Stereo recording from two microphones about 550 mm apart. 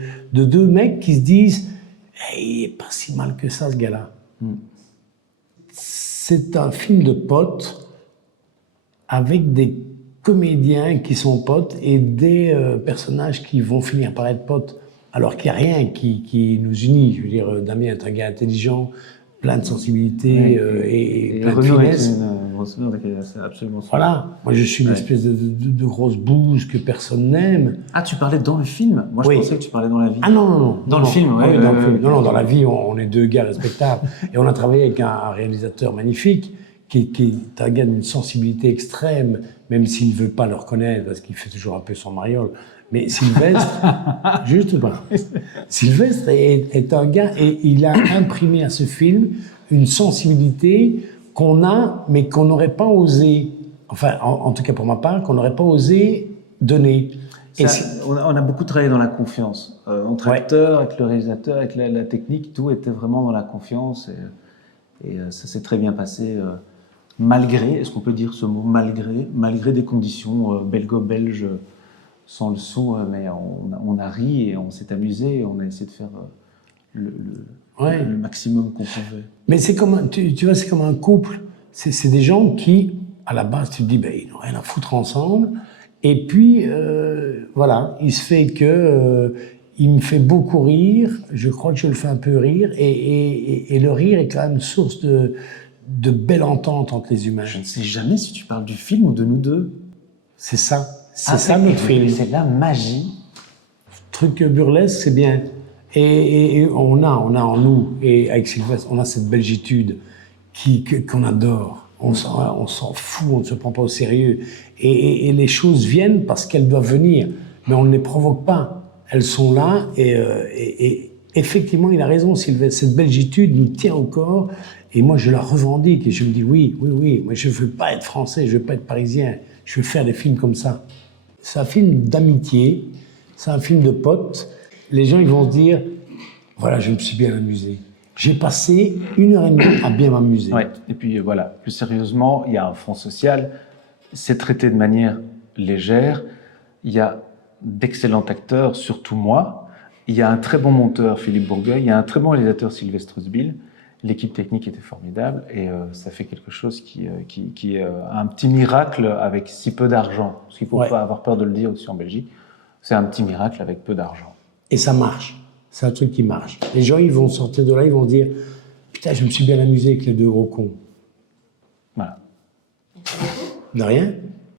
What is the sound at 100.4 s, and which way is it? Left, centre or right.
Speech, right.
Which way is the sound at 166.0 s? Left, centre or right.
Right.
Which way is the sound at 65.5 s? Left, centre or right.
Left.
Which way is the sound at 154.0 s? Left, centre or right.
Left.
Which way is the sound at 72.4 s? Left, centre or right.
Left.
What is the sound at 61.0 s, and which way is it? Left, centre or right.
Speech, left.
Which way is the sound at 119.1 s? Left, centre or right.
Right.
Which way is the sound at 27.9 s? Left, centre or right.
Left.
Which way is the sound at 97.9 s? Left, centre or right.
Left.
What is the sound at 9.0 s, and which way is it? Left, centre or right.
Speech, right.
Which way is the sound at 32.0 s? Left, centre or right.
Right.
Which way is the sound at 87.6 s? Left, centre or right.
Right.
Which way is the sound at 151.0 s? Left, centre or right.
Left.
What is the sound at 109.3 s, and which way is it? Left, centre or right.
Speech, right.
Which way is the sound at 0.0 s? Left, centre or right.
Right.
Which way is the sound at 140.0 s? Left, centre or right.
Right.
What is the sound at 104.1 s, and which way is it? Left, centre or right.
Speech, right.